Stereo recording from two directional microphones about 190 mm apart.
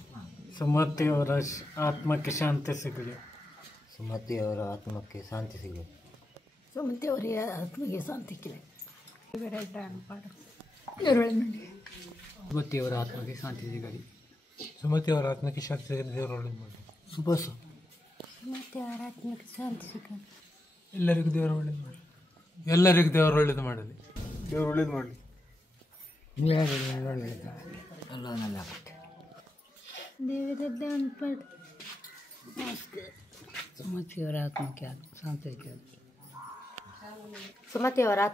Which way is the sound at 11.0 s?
20° left (ahead or behind).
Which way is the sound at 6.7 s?
15° left (ahead or behind).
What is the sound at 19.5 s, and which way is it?
Speech, 10° left (ahead or behind).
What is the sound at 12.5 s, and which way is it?
Speech, 15° left (ahead or behind).